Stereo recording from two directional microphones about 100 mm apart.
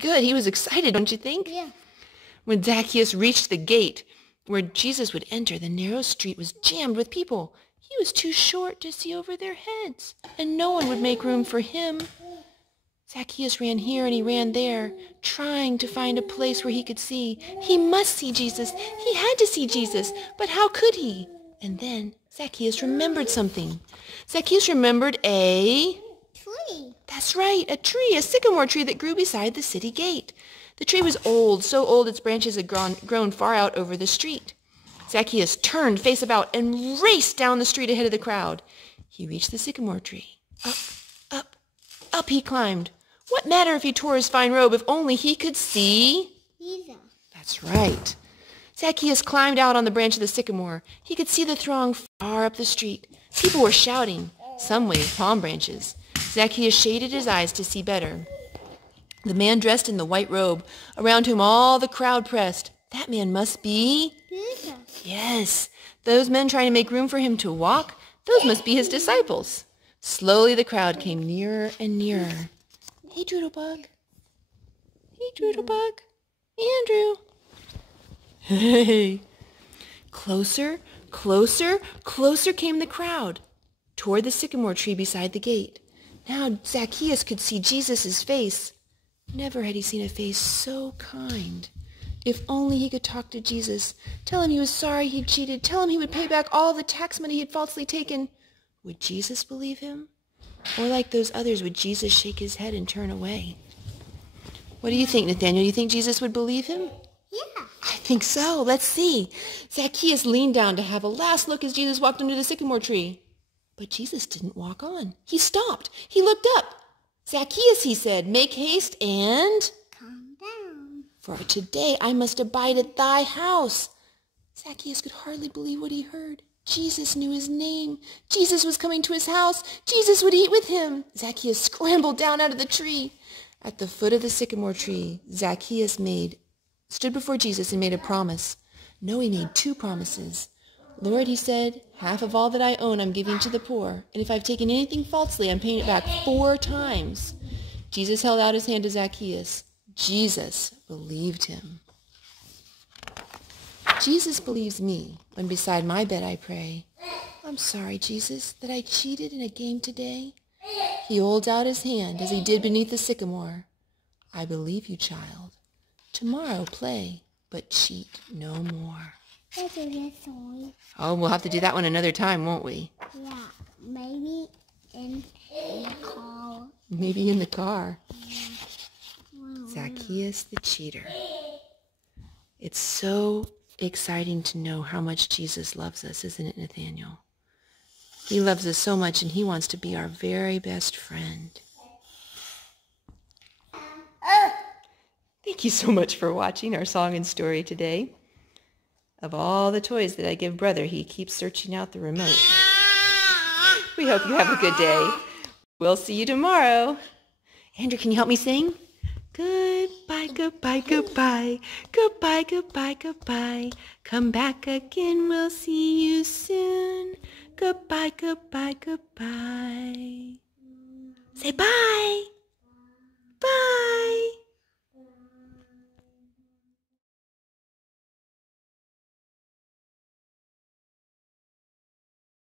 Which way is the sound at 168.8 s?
25° right (ahead or behind).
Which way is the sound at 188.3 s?
35° right (ahead or behind).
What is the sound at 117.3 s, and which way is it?
A woman's voice, 90° right.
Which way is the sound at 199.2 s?
20° right (ahead or behind).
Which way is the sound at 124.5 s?
45° right (ahead or behind).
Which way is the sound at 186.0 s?
40° right (ahead or behind).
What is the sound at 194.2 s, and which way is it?
Sigh, 15° left (ahead or behind).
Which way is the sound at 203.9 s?
20° right (ahead or behind).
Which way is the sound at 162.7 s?
60° right (ahead or behind).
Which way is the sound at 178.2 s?
80° right.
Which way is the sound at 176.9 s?
45° right (ahead or behind).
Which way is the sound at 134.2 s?
25° right (ahead or behind).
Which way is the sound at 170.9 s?
35° right (ahead or behind).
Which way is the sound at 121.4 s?
75° right (ahead or behind).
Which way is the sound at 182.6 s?
35° right (ahead or behind).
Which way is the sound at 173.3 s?
75° left (ahead or behind).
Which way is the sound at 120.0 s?
Centre (ahead or behind).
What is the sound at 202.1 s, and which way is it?
Goat, 15° left (ahead or behind).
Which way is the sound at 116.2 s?
90° right.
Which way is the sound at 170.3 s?
90° left.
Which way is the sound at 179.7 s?
35° right (ahead or behind).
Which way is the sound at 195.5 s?
10° right (ahead or behind).